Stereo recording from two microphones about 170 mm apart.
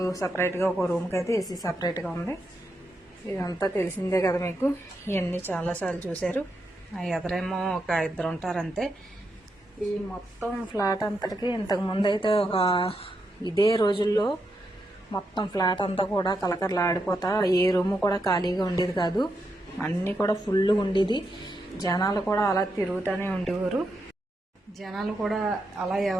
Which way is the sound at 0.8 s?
Centre (ahead or behind).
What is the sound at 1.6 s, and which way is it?
A woman's voice, 20° left (ahead or behind).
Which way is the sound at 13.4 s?
25° left (ahead or behind).